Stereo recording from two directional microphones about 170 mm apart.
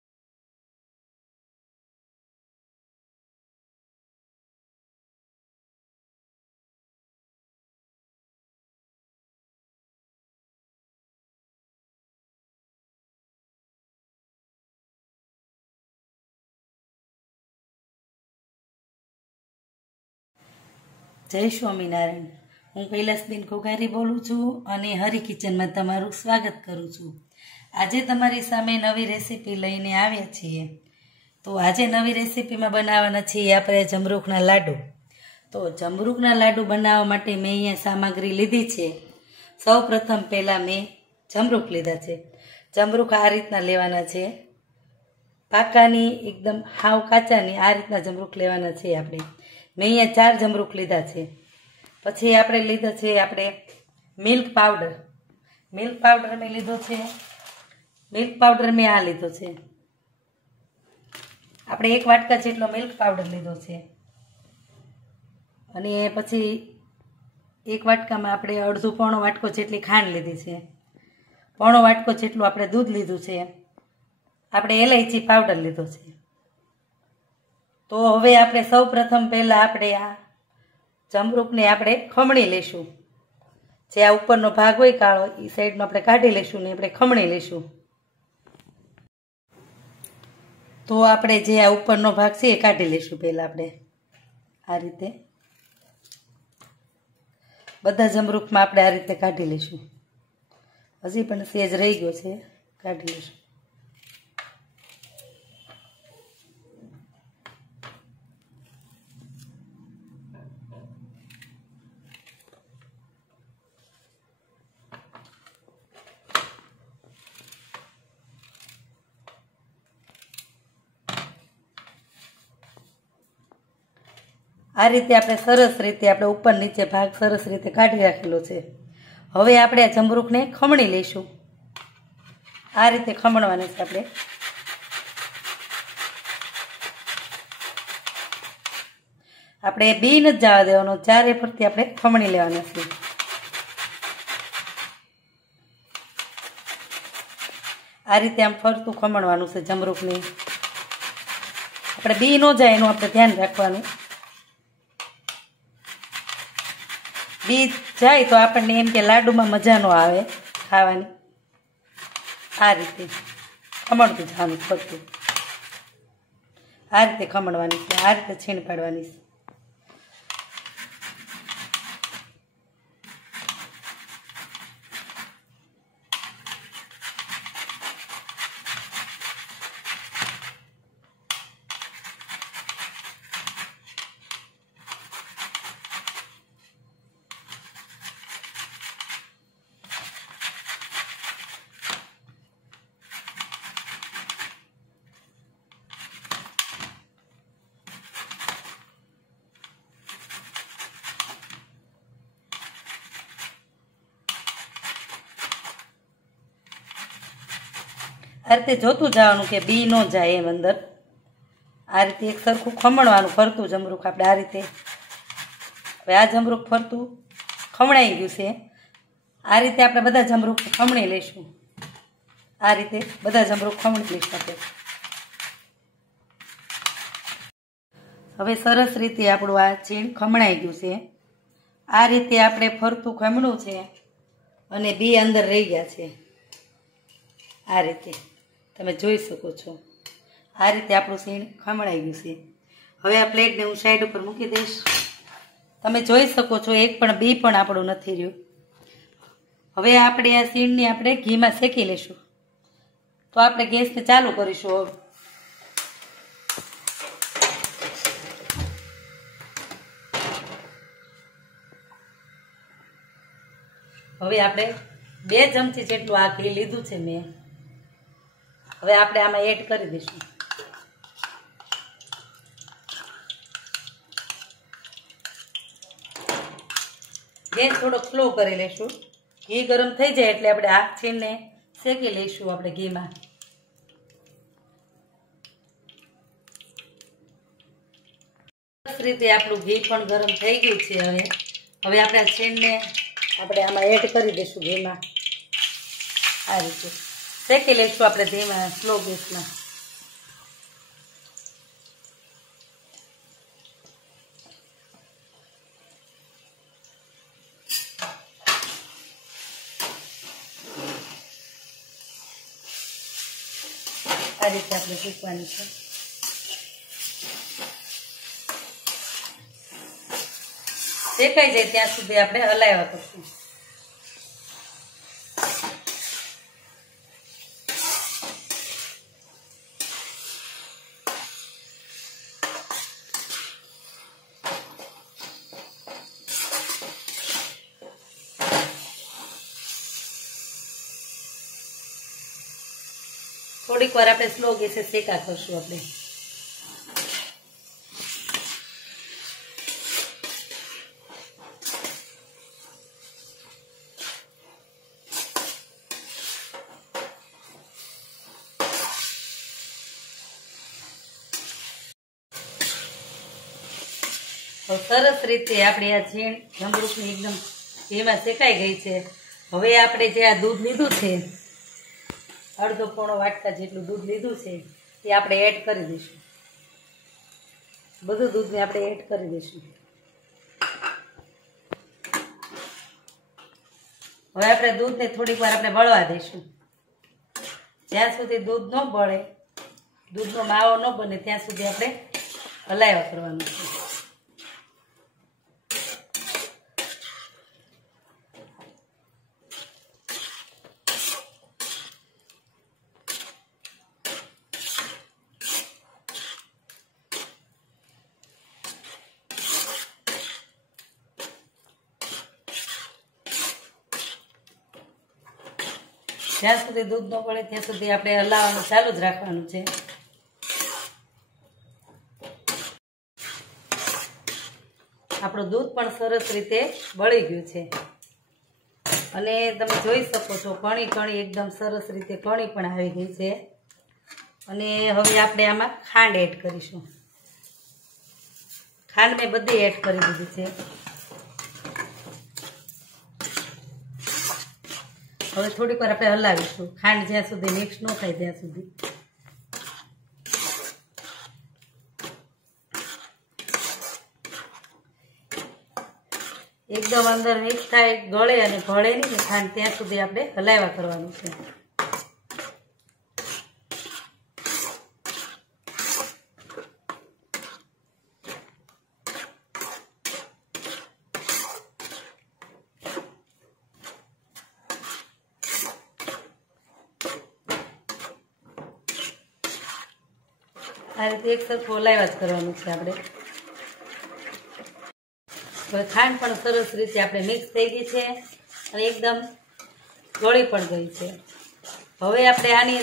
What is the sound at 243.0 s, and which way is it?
Speech, 15° left (ahead or behind).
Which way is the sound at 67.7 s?
15° left (ahead or behind).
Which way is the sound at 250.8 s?
25° left (ahead or behind).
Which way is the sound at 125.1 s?
20° left (ahead or behind).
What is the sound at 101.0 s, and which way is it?
A woman's voice, 20° left (ahead or behind).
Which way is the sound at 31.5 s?
35° left (ahead or behind).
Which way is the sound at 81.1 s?
20° left (ahead or behind).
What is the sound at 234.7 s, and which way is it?
A woman's voice, 30° left (ahead or behind).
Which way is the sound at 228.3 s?
15° left (ahead or behind).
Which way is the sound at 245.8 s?
25° left (ahead or behind).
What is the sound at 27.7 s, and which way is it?
A woman's voice, 30° left (ahead or behind).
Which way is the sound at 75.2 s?
20° left (ahead or behind).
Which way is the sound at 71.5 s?
15° left (ahead or behind).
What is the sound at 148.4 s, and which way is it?
Speech, 20° left (ahead or behind).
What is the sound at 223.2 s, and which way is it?
A woman's voice, 25° left (ahead or behind).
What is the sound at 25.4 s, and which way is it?
Speech, 35° left (ahead or behind).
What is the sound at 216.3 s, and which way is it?
Speech, 10° left (ahead or behind).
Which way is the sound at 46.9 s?
30° left (ahead or behind).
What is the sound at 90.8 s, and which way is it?
A woman's voice, 25° left (ahead or behind).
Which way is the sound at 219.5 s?
25° left (ahead or behind).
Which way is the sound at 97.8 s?
25° left (ahead or behind).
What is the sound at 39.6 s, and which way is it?
Speech, 40° left (ahead or behind).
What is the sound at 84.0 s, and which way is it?
A woman's voice, 25° left (ahead or behind).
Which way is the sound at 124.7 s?
25° left (ahead or behind).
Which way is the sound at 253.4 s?
25° left (ahead or behind).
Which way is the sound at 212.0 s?
15° left (ahead or behind).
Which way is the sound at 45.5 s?
35° left (ahead or behind).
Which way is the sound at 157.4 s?
Centre (ahead or behind).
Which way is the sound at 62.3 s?
35° left (ahead or behind).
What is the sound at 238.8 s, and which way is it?
A woman's voice, 35° left (ahead or behind).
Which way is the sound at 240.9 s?
25° left (ahead or behind).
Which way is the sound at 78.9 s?
25° left (ahead or behind).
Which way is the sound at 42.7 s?
25° left (ahead or behind).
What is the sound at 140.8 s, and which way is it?
Speech, 20° left (ahead or behind).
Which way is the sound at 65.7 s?
20° left (ahead or behind).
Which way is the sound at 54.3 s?
20° left (ahead or behind).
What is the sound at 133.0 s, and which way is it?
A woman's voice, 10° left (ahead or behind).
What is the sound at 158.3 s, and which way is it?
A woman's voice, 10° left (ahead or behind).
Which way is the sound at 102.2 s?
20° left (ahead or behind).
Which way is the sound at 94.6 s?
25° left (ahead or behind).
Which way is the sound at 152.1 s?
15° left (ahead or behind).